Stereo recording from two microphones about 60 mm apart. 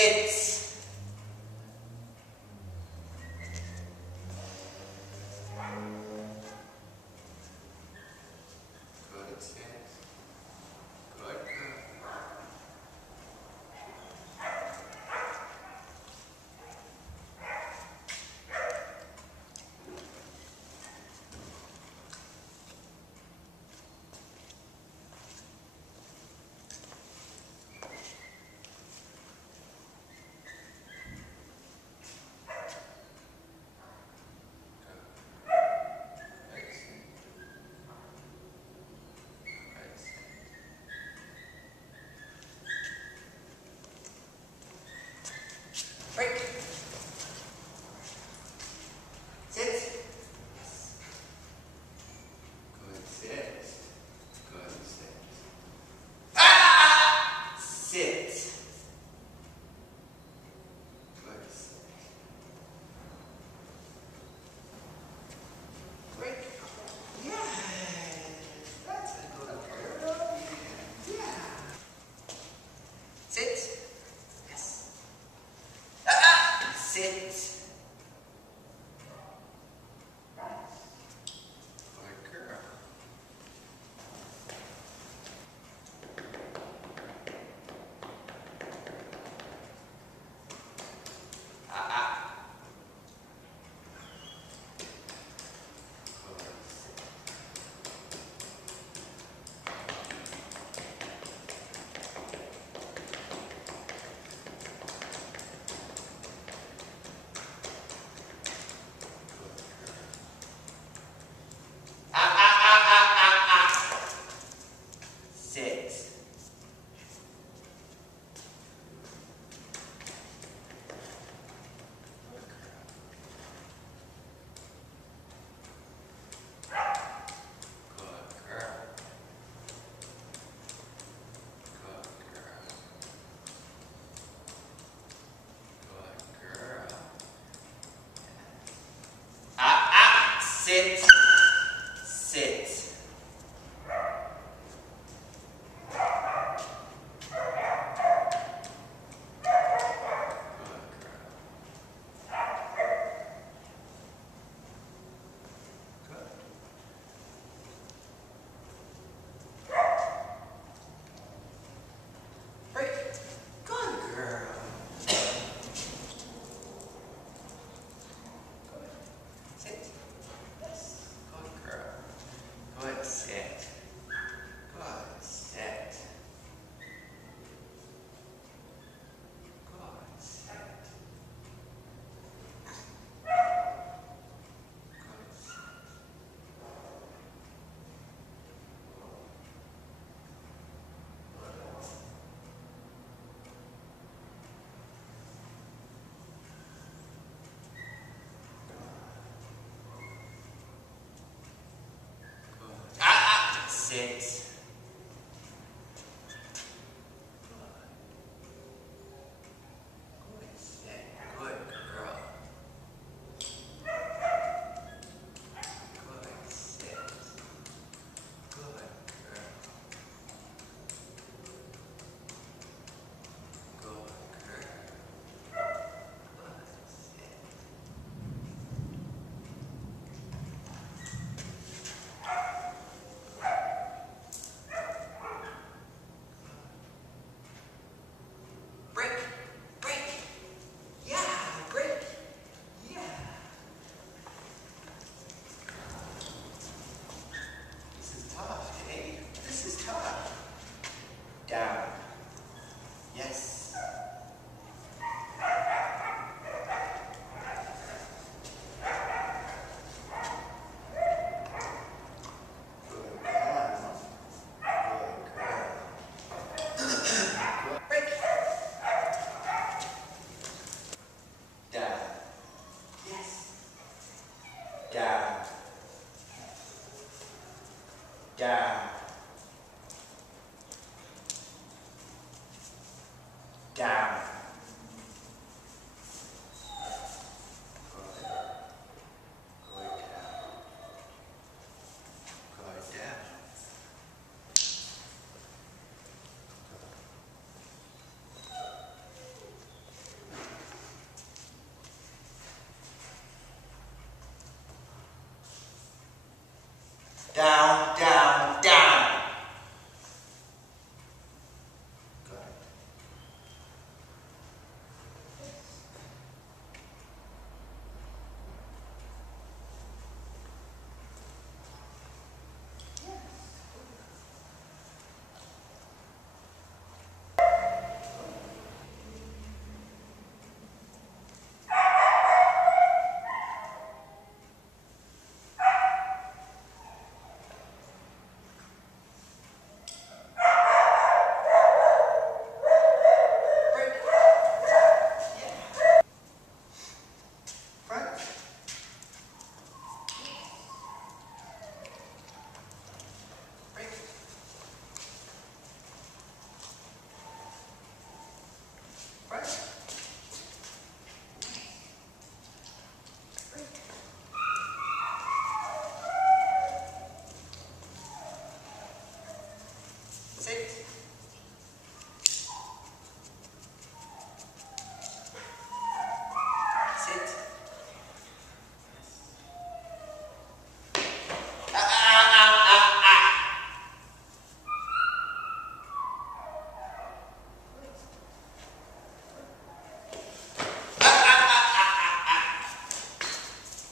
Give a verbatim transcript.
It's good, sit. Good. Break. Sit. Good, sit. Good, sit. Ah! Sit. Good, sit. Break. Yes. That's a good girl. Yeah. Sit. Sit. Good girl. Ah ah. Sit. Sit. Sit. Down. Down. Good. Good down. Good down. Down, down, down. Good. Sit. Sit. Ah, ah, ah, ah, ah.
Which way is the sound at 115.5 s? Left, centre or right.
Centre.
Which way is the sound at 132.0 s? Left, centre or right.
Centre.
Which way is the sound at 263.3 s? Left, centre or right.
Centre.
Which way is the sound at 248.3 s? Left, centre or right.
Centre.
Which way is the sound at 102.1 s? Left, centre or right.
Centre.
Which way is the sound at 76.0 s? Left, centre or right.
Centre.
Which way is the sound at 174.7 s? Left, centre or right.
Centre.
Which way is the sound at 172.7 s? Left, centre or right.
Centre.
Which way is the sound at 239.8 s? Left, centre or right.
Centre.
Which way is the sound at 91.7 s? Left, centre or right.
Centre.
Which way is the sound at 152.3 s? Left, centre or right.
Centre.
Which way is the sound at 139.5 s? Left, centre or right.
Centre.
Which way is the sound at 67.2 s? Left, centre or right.
Centre.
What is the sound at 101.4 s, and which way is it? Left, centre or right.
Clip-clop, centre.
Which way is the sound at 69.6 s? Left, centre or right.
Centre.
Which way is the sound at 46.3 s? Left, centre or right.
Centre.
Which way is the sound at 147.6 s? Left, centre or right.
Centre.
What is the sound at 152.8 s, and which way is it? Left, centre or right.
Dog, centre.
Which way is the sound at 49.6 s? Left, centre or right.
Centre.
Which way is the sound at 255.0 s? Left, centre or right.
Centre.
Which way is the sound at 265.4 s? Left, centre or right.
Centre.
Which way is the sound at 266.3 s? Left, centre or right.
Centre.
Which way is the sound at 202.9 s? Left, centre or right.
Centre.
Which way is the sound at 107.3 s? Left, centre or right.
Centre.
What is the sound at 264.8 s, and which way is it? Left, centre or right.
Dog, centre.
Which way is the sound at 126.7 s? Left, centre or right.
Centre.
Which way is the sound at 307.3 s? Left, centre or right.
Centre.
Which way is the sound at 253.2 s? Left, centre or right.
Centre.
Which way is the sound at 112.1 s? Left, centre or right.
Centre.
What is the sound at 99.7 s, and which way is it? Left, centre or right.
Ping, centre.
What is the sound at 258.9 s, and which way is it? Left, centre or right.
Dog, centre.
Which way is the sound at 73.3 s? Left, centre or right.
Centre.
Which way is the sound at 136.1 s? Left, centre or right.
Centre.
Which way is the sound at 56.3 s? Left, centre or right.
Centre.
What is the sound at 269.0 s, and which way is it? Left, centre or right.
Dog, centre.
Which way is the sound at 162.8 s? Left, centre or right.
Centre.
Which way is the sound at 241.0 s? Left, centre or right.
Centre.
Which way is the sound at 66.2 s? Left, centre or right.
Centre.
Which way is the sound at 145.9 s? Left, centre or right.
Centre.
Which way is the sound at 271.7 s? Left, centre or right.
Centre.